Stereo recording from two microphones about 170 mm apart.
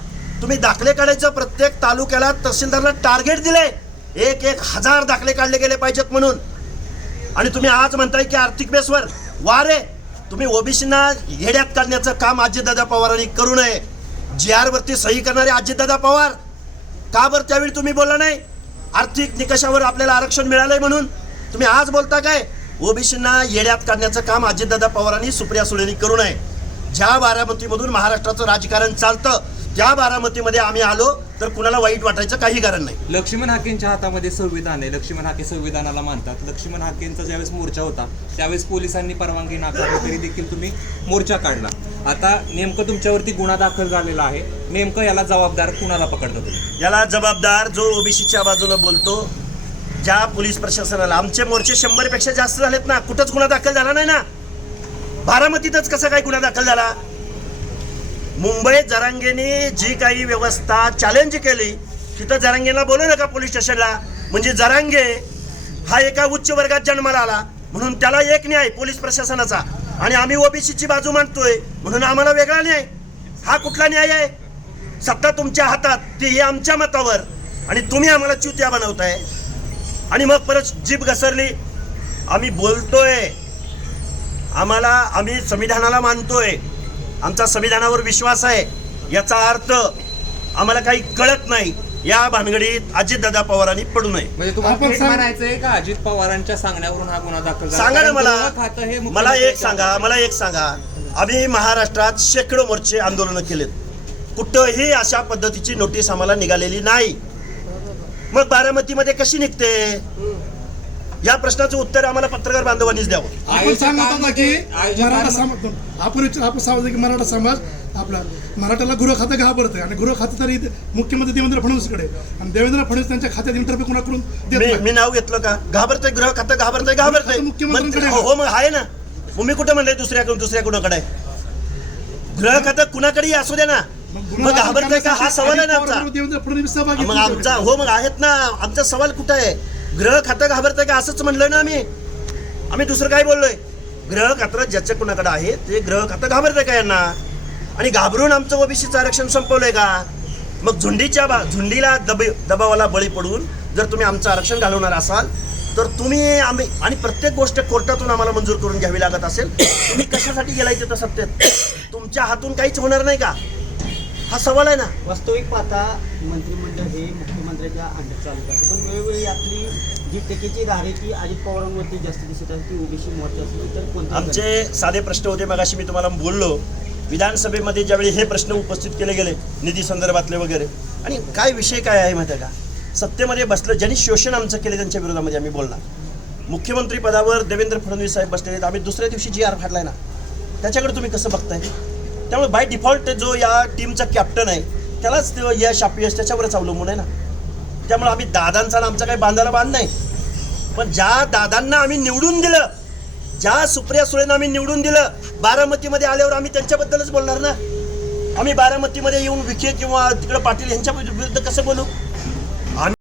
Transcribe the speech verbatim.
तुम्ही दाखले काढायचं, प्रत्येक तालुक्याला तहसीलदारला टार्गेट दिले एक एक हजार दाखले काढले गेले पाहिजेत म्हणून. आणि तुम्ही आज म्हणताय की आर्थिक बेसवर. वा रे, तुम्ही ओबीसींना येड्यात काढण्याचं काम अजितदादा पवारांनी करू नये. जी आर वरती सही करणारे अजितदादा पवार, का बरं त्यावेळी तुम्ही बोलला नाही? आर्थिक निकषावर आपल्याला आरक्षण मिळालंय म्हणून तुम्ही आज बोलता काय? ओबीसींना येड्यात काढण्याचं काम अजितदादा पवारांनी, सुप्रिया सुळेंनी करू नये. ज्या बारामतीमधून महाराष्ट्राचं राजकारण चालतं त्या बारामतीमध्ये आम्ही आलो तर कुणाला वाईट वाटायचं काही कारण नाही. लक्ष्मण हाकेंच्या हातामध्ये संविधान आहे, लक्ष्मण हाके संविधानाला मानतात. लक्ष्मण हाकेंचा ज्यावेळेस मोर्चा होता त्यावेळेस पोलिसांनी परवानगी नाकारली तरी देखील तुम्ही मोर्चा काढला. आता नेमकं तुमच्यावरती गुन्हा दाखल झालेला आहे, नेमकं याला जबाबदार कुणाला पकडता तुम्ही? याला जबाबदार जो ओबीसीच्या बाजूने बोलतो, ज्या पोलीस प्रशासनाला. आमचे मोर्चे शंभर पेक्षा जास्त झालेत ना, कुठंच गुन्हा दाखल झाला नाही ना. बारामतीतच कसा काय गुन्हा दाखल झाला? मुंबईत जरांगेने जी काही व्यवस्था चॅलेंज केली तिथं जरांगेला बोलू नका पोलीस स्टेशनला. म्हणजे जरांगे हा एका उच्च वर्गात जन्माला आला म्हणून त्याला एक न्याय पोलीस प्रशासनाचा, आणि आम्ही ओबीसीची बाजू मांडतोय म्हणून आम्हाला वेगळा न्याय. हा कुठला न्याय आहे? सत्ता तुमच्या हातात, तेही आमच्या मतावर, आणि तुम्ही आम्हाला चुत्या बनवताय. आणि मग परत जीभ घसरली. आम्ही बोलतोय, आम्हाला आम्ही संविधानाला मानतोय, आमचा संविधानावर विश्वास आहे. याचा अर्थ आम्हाला काही कळत नाही. या भानगडीत अजितदादा पवारांनी पडू नये. म्हणजे तुम्हाला म्हणायचंय का अजित पवारांच्या सांगण्यावरून हा गुन्हा दाखल झाला? सांगा ना मला. मला एक सांगा, मला एक सांगा. आम्ही महाराष्ट्रात शेकडो मोर्चे आंदोलन केलेत, कुठंही अशा पद्धतीची नोटीस आम्हाला निघालेली नाही. मग बारामतीमध्ये कशी निघते? या प्रश्नाचं उत्तर आम्हाला पत्रकार बांधवांनीच द्यावं. आपण सांगत होता की मराठा समाज, आपण आपण सांगतो की मराठा समाज आपला मराठाला गृह खातं घाबरत आहे, आणि गृह खातं तरी मुख्यमंत्री देवेंद्र फडणवीसकडे, आणि देवेंद्र फडणवीस त्यांच्या खात्यात इंटरव्ह्यू कोणाकडून देत. मी नाव घेतलं का? घाबरतंय गृह खातं, घाबरतंय घाबरतंय मुख्यमंत्र्यांकडे. हो मग आहे ना, मग मी कुठं म्हणलंय दुसऱ्याकडून दुसऱ्या कुणाकडे? गृह खातं कुणाकडेही असू दे ना, मग घाबरतंय का हा सवाल आहे ना आमचा. देवेंद्र फडणवीस सहभागी मग आमचा, हो मग आहेत ना. आमचा सवाल कुठं आहे? गृह खातं घाबरतंय का असंच म्हणलोय ना आम्ही. आम्ही दुसरं काय बोललोय? गृह खातं ज्याच्या कुणाकडे आहे ते गृह खातं घाबरतंय का यांना? आणि घाबरून आमचं ओबीसीचं आरक्षण संपवलंय का? मग झुंडीच्या बा झुंडीला दब दबावाला बळी पडून जर तुम्ही आमचं आरक्षण घालवणार असाल तर तुम्ही आम्ही, आणि प्रत्येक गोष्ट कोर्टातून आम्हाला मंजूर करून घ्यावी लागत असेल, तुम्ही कशासाठी गेलाय तिथं सत्तेत? तुमच्या हातून काहीच होणार नाही का? हा सवाल आहे ना. वास्तविक पाहता मंत्रिमंडळ हे मुख्यमंत्र्यांच्या अंडर चालू करतं, पण वेळोवेळी आपली जी टेकेची धार आहे ती अजित पवारांवरती जास्त दिसत आहे. ती ओबीसी मोर्चा असेल तर कोणते आमचे साधे प्रश्न होते. मगाशी मी तुम्हाला बोललो विधानसभेमध्ये ज्यावेळी हे प्रश्न उपस्थित केले गेले निधी संदर्भातले वगैरे, आणि काय विषय काय आहे माहिती आहे का? सत्तेमध्ये बसलं ज्यांनी शोषण आमचं केले त्यांच्या विरोधामध्ये आम्ही बोलणार. मुख्यमंत्री पदावर देवेंद्र फडणवीस साहेब बसलेले, आम्ही दुसऱ्या दिवशी जी आर फाडलाय ना, त्याच्याकडे तुम्ही कसं बघताय? त्यामुळे बाय डिफॉल्ट जो या टीमचा कॅप्टन आहे त्यालाच यश अपयश त्याच्यावरच अवलंबून आहे ना. त्यामुळे आम्ही दादांचा आमचा काही बांधायला बांध नाही, पण ज्या दादांना आम्ही निवडून दिलं, ज्या सुप्रिया सुळेंना आम्ही निवडून दिलं, बारामतीमध्ये आल्यावर आम्ही त्यांच्याबद्दलच बोलणार ना. आम्ही बारामतीमध्ये येऊन विखे किंवा तिकडे पाटील यांच्या विरुद्ध कसं बोलू?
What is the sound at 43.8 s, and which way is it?
A man's voice, 40° left (ahead or behind).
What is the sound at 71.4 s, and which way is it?
A man's voice, centre (ahead or behind).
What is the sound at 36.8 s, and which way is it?
Speech, 80° left.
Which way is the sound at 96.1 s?
50° left (ahead or behind).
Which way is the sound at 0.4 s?
Centre (ahead or behind).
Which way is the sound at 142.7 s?
5° left (ahead or behind).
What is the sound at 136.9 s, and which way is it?
A man's voice, centre (ahead or behind).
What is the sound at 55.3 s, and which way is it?
Speech, centre (ahead or behind).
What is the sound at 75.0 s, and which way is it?
A man's voice, centre (ahead or behind).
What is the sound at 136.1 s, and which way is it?
Speech, 75° left (ahead or behind).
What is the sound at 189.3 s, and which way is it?
A man's voice, 5° right (ahead or behind).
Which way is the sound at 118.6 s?
70° left (ahead or behind).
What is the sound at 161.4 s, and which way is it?
Cough, 50° right (ahead or behind).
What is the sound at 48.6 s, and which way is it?
Speech, 20° right (ahead or behind).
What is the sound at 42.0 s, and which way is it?
Speech, 60° left (ahead or behind).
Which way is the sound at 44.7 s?
55° left (ahead or behind).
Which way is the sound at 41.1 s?
70° left (ahead or behind).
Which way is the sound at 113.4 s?
50° left (ahead or behind).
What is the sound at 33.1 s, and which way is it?
Speech, 65° left (ahead or behind).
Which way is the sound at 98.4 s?
50° left (ahead or behind).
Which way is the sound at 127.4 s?
70° left (ahead or behind).